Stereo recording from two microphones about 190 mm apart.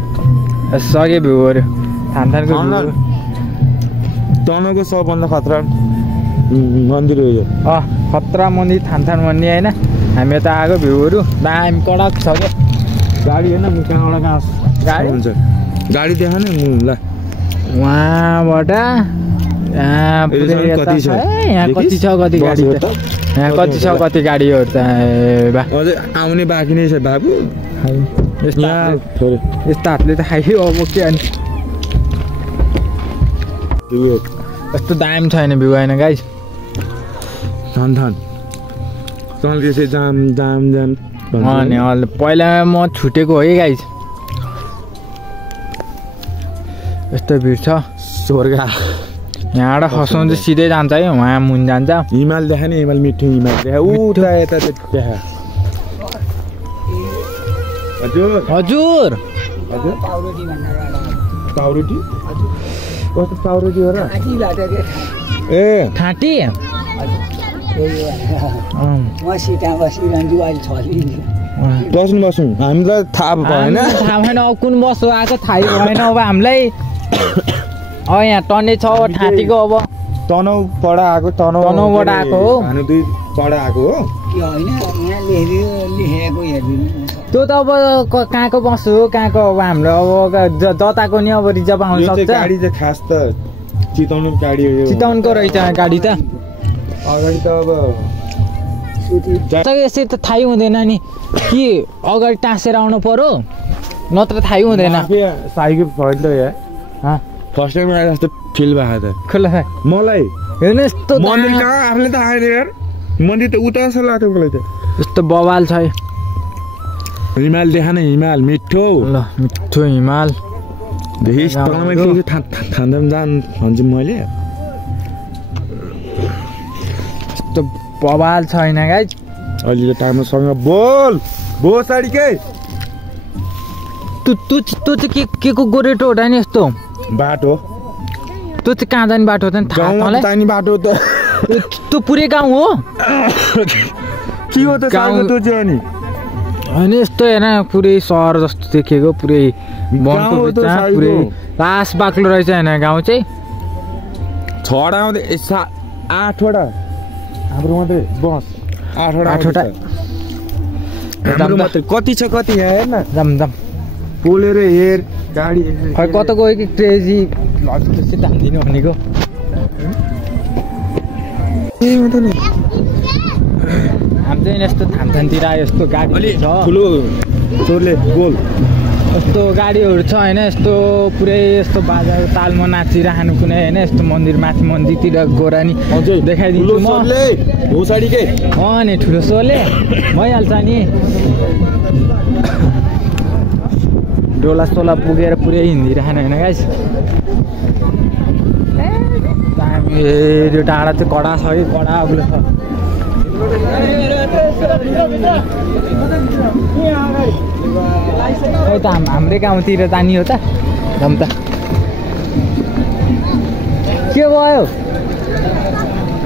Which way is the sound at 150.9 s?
10° left (ahead or behind).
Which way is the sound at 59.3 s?
40° right (ahead or behind).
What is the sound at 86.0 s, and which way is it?
Speech, 50° left (ahead or behind).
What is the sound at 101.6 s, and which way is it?
Speech, 35° right (ahead or behind).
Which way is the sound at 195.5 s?
40° right (ahead or behind).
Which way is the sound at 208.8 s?
20° left (ahead or behind).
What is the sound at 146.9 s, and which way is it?
Speech, 15° left (ahead or behind).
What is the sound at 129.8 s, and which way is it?
Speech, 35° right (ahead or behind).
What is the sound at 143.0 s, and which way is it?
Speech, 30° left (ahead or behind).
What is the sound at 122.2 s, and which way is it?
Speech, 55° left (ahead or behind).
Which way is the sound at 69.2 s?
15° right (ahead or behind).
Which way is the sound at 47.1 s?
10° left (ahead or behind).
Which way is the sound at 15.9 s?
50° left (ahead or behind).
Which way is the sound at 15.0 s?
70° left (ahead or behind).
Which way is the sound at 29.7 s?
Centre (ahead or behind).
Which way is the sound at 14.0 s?
35° left (ahead or behind).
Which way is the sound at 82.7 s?
55° left (ahead or behind).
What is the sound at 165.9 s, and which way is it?
A man's voice, 15° left (ahead or behind).